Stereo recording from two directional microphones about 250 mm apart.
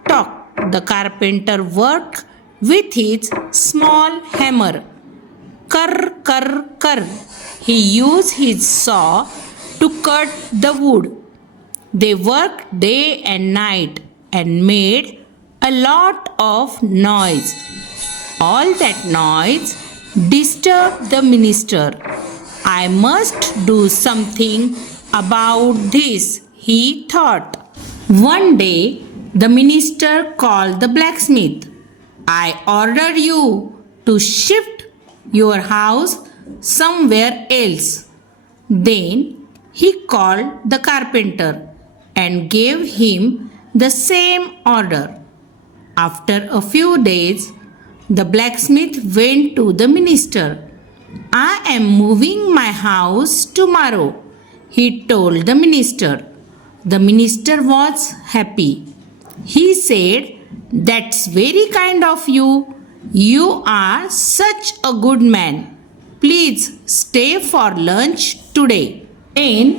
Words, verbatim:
talk. The carpenter worked with his small hammer. Kar, kar, kar. He used his saw to cut the wood. They worked day and night and made a lot of noise. All that noise disturbed the minister. I must do something about this, he thought. One day, the minister called the blacksmith. I order you to shift your house somewhere else. Then he called the carpenter and gave him the same order. After a few days, the blacksmith went to the minister. I am moving my house tomorrow, he told the minister. The minister was happy. He said, That's very kind of you. You are such a good man. Please stay for lunch today. Then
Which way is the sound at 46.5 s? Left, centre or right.
Right.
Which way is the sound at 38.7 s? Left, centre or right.
Right.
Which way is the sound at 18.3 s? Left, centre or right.
Right.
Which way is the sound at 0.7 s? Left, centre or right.
Right.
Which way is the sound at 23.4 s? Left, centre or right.
Right.